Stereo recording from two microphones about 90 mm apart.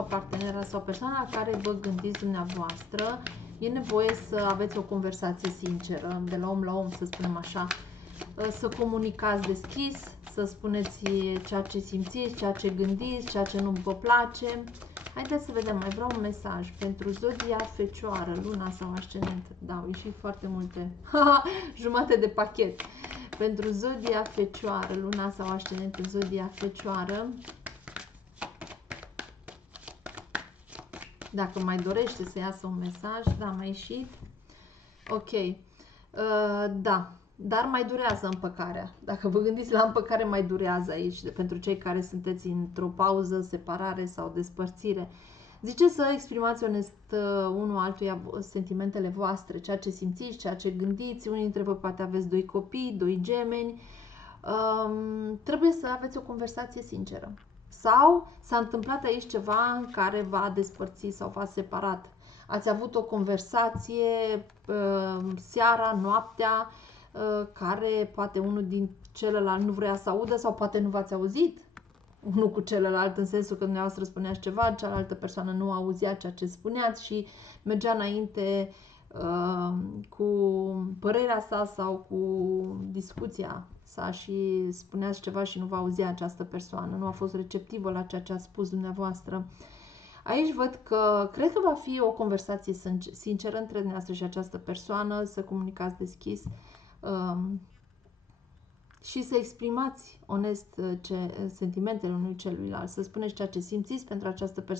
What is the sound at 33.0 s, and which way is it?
Speech, 30° right (ahead or behind).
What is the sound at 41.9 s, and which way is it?
Speech, 35° right (ahead or behind).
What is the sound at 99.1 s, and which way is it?
Speech, 35° right (ahead or behind).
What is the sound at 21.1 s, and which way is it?
Speech, 30° right (ahead or behind).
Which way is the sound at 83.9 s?
35° right (ahead or behind).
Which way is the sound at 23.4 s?
30° right (ahead or behind).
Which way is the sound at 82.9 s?
40° right (ahead or behind).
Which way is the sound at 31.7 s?
25° right (ahead or behind).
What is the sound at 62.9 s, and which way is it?
Speech, 40° right (ahead or behind).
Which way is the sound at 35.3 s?
30° right (ahead or behind).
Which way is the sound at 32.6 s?
10° right (ahead or behind).